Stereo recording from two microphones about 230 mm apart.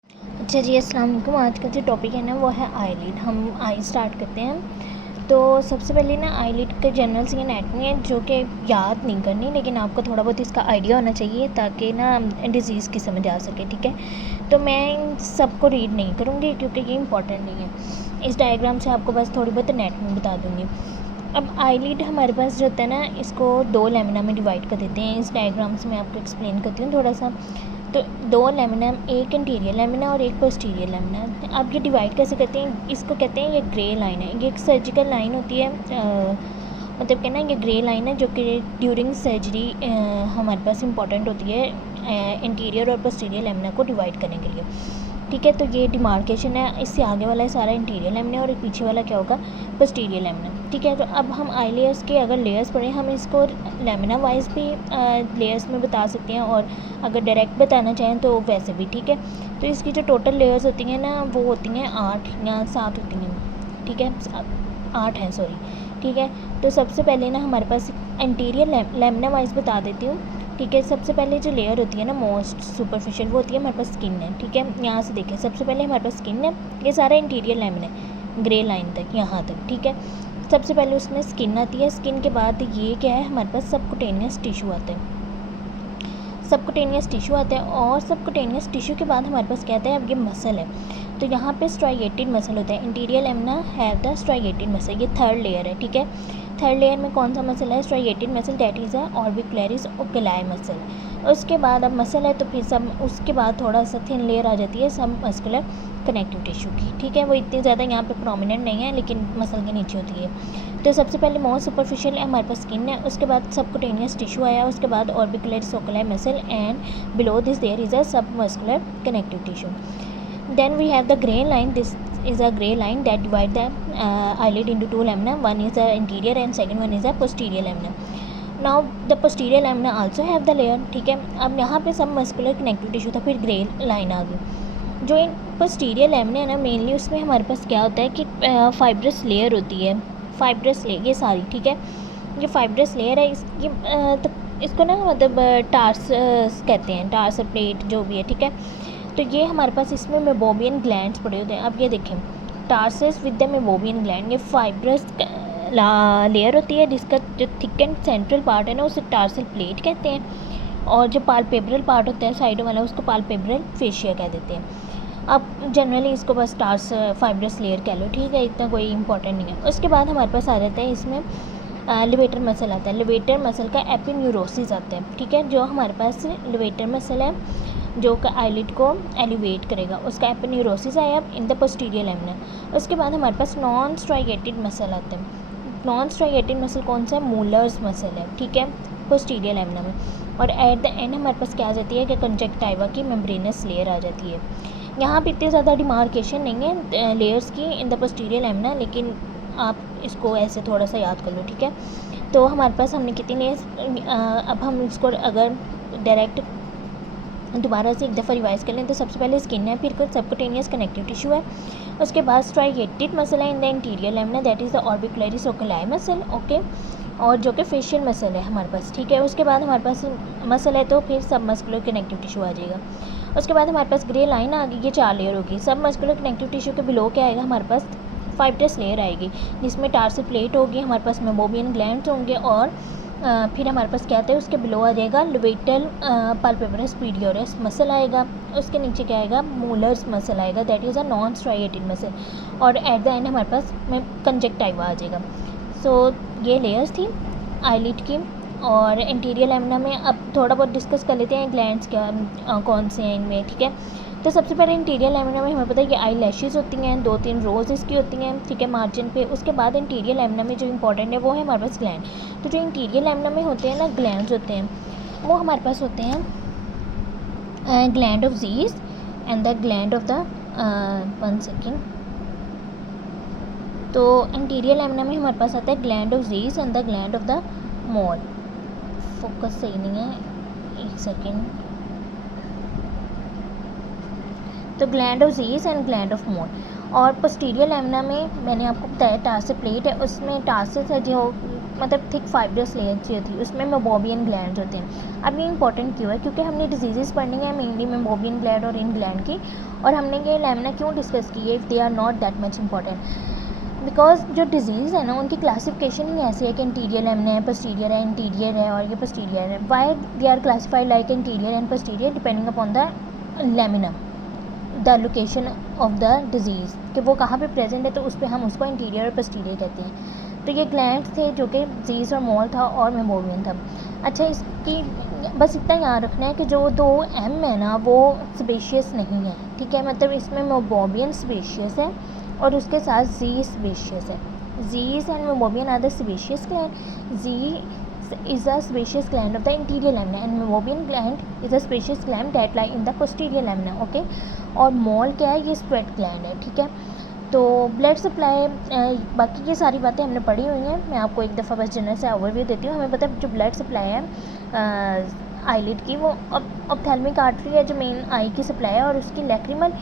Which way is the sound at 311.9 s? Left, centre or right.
Centre.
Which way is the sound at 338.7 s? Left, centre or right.
Centre.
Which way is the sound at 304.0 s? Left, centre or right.
Centre.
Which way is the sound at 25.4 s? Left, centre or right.
Right.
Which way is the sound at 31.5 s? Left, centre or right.
Right.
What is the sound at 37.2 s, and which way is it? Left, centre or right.
Speech, right.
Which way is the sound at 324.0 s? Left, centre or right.
Centre.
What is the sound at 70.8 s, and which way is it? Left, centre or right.
A woman's voice, right.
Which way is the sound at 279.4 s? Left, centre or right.
Right.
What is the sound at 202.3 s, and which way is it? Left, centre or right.
A woman's voice, right.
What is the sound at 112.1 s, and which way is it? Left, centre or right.
Speech, right.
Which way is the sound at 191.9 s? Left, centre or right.
Centre.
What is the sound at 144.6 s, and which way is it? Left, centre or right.
A woman's voice, right.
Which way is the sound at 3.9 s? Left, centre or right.
Right.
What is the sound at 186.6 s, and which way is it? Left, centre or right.
Speech, centre.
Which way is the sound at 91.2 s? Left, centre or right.
Right.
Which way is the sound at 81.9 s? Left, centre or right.
Right.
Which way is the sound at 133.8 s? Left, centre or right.
Right.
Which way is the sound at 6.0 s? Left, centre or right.
Right.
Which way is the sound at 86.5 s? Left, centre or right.
Right.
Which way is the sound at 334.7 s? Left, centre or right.
Centre.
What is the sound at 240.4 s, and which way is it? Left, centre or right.
A woman's voice, centre.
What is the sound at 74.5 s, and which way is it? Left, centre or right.
Speech, right.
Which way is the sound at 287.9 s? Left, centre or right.
Centre.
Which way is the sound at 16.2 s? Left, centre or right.
Right.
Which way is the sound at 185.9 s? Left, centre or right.
Centre.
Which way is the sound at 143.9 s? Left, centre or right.
Right.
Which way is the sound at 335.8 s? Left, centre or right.
Centre.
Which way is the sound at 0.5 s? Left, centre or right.
Right.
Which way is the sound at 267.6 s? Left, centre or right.
Right.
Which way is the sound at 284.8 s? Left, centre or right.
Centre.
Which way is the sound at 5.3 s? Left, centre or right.
Centre.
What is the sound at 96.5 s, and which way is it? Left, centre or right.
Speech, right.